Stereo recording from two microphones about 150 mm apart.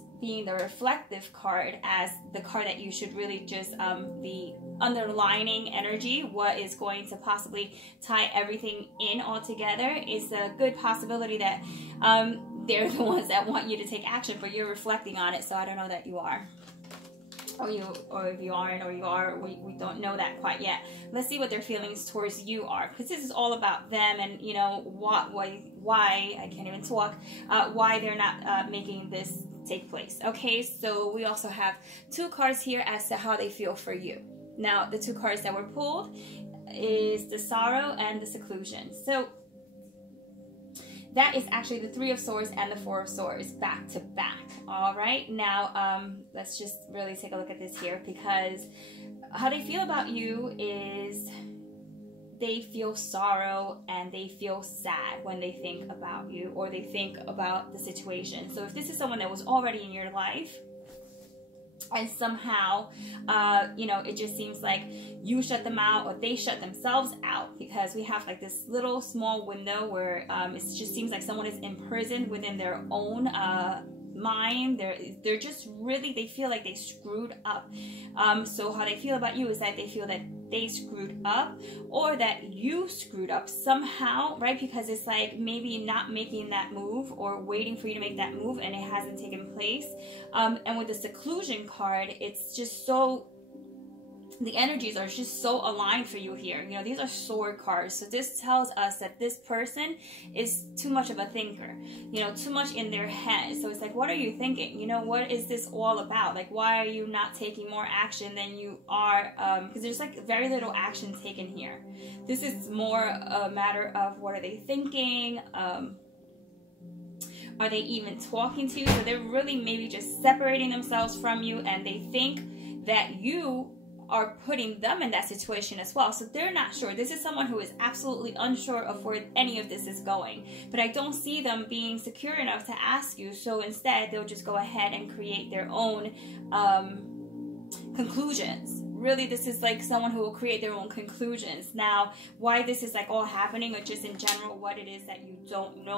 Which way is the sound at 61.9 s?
35° right (ahead or behind).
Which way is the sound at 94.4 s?
40° right (ahead or behind).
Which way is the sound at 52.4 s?
35° right (ahead or behind).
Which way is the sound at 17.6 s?
35° right (ahead or behind).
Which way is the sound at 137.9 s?
40° right (ahead or behind).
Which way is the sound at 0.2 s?
35° right (ahead or behind).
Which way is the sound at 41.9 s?
30° right (ahead or behind).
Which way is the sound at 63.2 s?
35° right (ahead or behind).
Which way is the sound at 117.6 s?
45° right (ahead or behind).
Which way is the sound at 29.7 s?
45° right (ahead or behind).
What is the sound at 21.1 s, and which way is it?
Speech, 40° right (ahead or behind).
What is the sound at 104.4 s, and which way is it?
Speech, 40° right (ahead or behind).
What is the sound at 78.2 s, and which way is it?
Speech, 35° right (ahead or behind).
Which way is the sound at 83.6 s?
40° right (ahead or behind).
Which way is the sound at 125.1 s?
45° right (ahead or behind).